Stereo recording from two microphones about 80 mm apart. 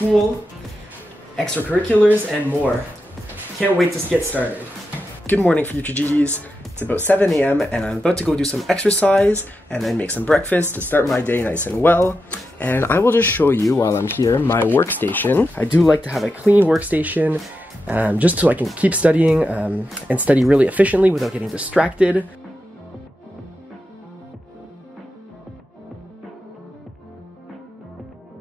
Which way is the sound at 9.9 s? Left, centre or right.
Centre.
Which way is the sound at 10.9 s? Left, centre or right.
Left.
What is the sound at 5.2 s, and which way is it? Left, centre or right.
Speech, left.